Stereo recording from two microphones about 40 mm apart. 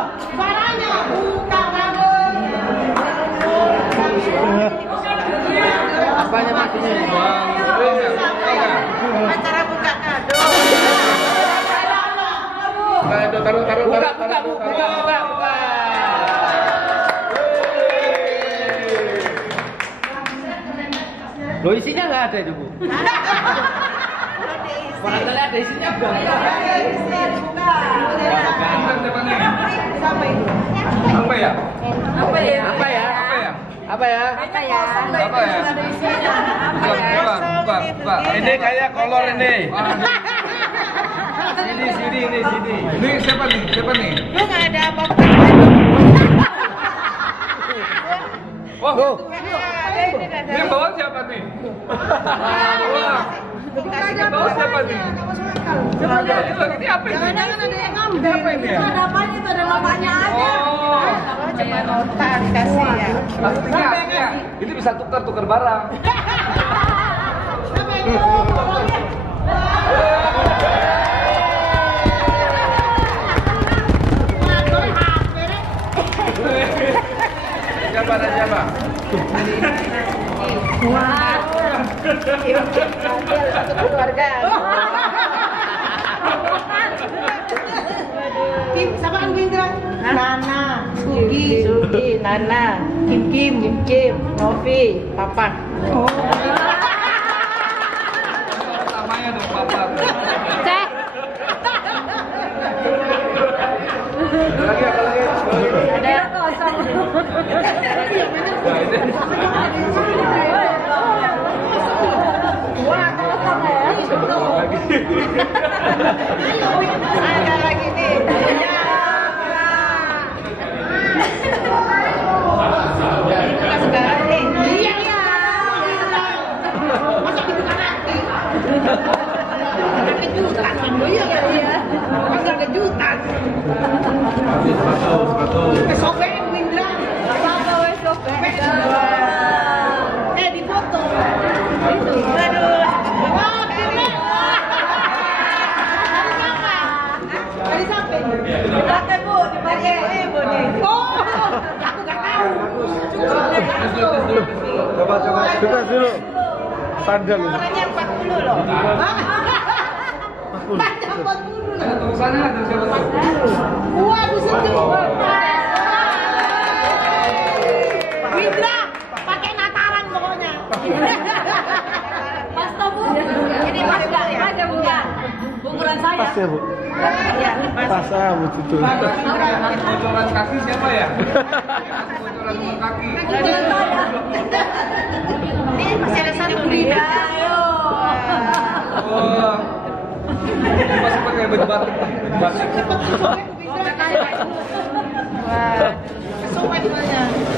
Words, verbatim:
Suaranya buka banget. Apanya matinya? Acara buka kado. Taruh, taruh, taruh, buka, buka, buka, buka, buka, buka. Loh, isinya nggak ada itu, Bu? Barangkali ada isinya enggak? Apa ya? Apa ya? Apa ya? Apa ya? Apa ya? Apa ya? Apa ya? Buka, buka. Ini kayak kolor ini. Sini, sini, ini sini. Ini siapa nih? Siapa nih? Lu nggak ada apa-apa. Oh, ini bawa siapa nih? Wah. Ini bawa siapa nih? Coba lihat ini apa ini? Jangan-jangan ada yang ngambil. Apa ini? Itu ada apanya? Itu ada bapaknya aja. Oh. Cuma nota dikasih ya. Maksudnya ya. Ini bisa tukar-tukar barang. Siapa dan siapa? Wah, satu keluarga. Kim, siapa kan Indra? Nana, Sugi, Sugi, Nana, Kim Kim, Kim Kim, Novi, Papa. Oh. Namanya dong Papa. Cek. Lagi apa lagi? Ada yang kosong. Wah, kosong ya. Ada lagi nih. Ya. Sekarang nih. Iya, iya. Masa itu kan nanti. Ada kejutan. Iya, iya. Ada kejutan. Kesobek Windra. Apa wes sobek? Eh di foto. Itu. Aduh. Wah, kira. Hari sampai. Dipakai Bu, dipakai Ibu nih. Oh, aku enggak tahu. Coba coba. Coba dulu. Panjang ini. Warnanya empat puluh loh. empat puluh. Panjang empat puluh. Ada tulisannya ada siapa tuh? Wah, buset tuh. Windra, pakai Nataran pokoknya. Pas toh Bu, ini pas gak ya? Ada bukan? Ukuran saya. Pas ya Bu? Iya, pas. Pas ah Bu itu. Bocoran kaki siapa ya? Bocoran kaki. Bocoran saya. Ini masih ada satu nih. Ayo. Oh. Masih pakai baju batik. Batik. Wah. Kesuwen banyak.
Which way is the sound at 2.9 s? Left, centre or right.
Right.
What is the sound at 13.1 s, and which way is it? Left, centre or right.
A man's voice, centre.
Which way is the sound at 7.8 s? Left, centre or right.
Right.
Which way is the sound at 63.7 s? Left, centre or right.
Right.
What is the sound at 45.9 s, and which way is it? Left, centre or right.
Snicker, right.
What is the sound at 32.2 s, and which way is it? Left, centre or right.
Chatter, right.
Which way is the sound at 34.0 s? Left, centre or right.
Right.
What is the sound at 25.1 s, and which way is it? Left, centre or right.
Speech, right.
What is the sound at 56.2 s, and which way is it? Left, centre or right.
Speech, right.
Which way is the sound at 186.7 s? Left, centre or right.
Right.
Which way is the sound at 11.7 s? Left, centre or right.
Right.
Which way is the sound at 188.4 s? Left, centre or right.
Right.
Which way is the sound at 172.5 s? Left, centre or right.
Right.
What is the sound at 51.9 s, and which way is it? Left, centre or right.
Speech, right.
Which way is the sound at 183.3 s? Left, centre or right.
Right.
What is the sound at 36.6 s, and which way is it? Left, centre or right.
Chatter, right.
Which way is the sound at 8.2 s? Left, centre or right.
Right.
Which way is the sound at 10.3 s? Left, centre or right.
Centre.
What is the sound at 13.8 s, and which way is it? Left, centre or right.
Chatter, right.